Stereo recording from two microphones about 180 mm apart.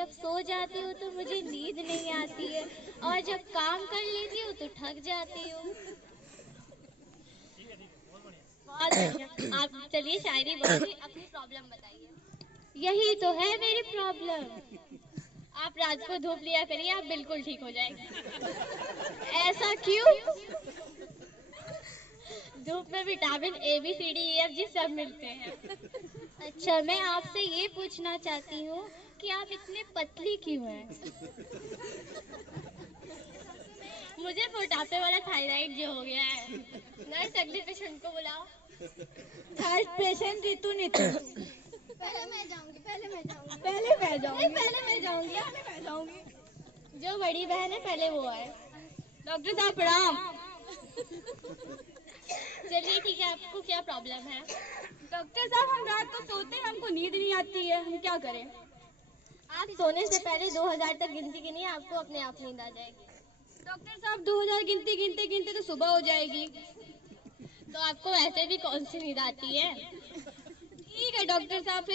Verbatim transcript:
जब सो जाती हूँ तो मुझे नींद नहीं आती है और जब काम कर लेती हूँ तो थक जाती हूँ। आप चलिए शायरी बोलिए, अपनी प्रॉब्लम बताइए। यही तो है मेरी प्रॉब्लम। आप रात को धूप लिया करिए, आप बिल्कुल ठीक हो जाएंगे। ऐसा क्यों? धूप में vitamin A B C D E F G सब मिलते हैं। अच्छा, मैं आपसे ये पूछना चाहती हूँ कि आप इतने पतली क्यों हैं? मुझे मोटापे वाला थायराइड जो हो गया है। नर्स, अगले पेशेंट को बुलाओ। Third patient Ritu Neetu. पहले मैं जाऊंगी, पहले मैं जाऊंगी, पहले मैं जाऊंगी, पहले मैं जाऊंगी, पहले मैं जाऊंगी। जो बड़ी बहन है पहले वो आए। डॉक्टर साहब प्रणाम। चलिए ठीक है, आपको क्या प्रॉब्लम है? डॉक्टर साहब, हम रात को सोते हैं, हमको नींद नहीं आती है, हम क्या करें? आप सोने से पहले दो हजार तक गिनती गिनिए, आपको अपने आप नींद आ जाएगी। डॉक्टर साहब, दो हजार गिनते गिनते गिनते तो सुबह हो जाएगी। तो आपको ऐसे भी कौन सी नींद आती है? ठीक है डॉक्टर साहब।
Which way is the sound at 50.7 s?
30° right (ahead or behind).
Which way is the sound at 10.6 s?
10° right (ahead or behind).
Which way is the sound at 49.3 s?
10° left (ahead or behind).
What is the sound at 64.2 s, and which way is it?
Speech, 25° left (ahead or behind).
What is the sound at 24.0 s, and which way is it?
A woman's voice, centre (ahead or behind).